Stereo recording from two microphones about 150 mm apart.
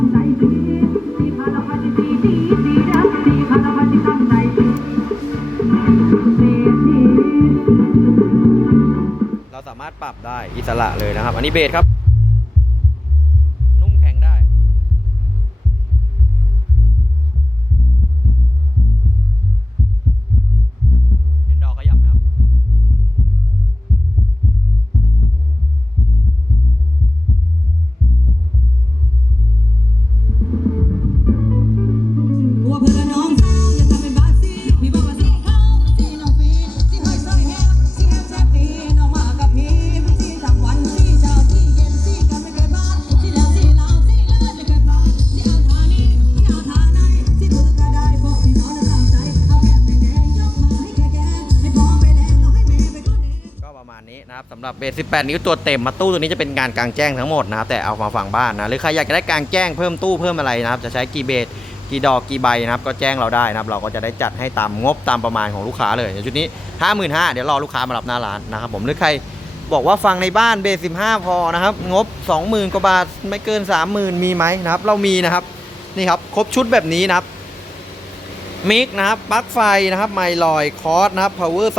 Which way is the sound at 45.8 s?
30° right (ahead or behind).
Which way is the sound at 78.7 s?
Centre (ahead or behind).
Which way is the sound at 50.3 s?
40° right (ahead or behind).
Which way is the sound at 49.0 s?
90° right.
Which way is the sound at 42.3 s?
10° right (ahead or behind).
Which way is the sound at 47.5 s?
5° right (ahead or behind).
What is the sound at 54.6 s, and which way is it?
Speech, 5° left (ahead or behind).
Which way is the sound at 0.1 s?
Centre (ahead or behind).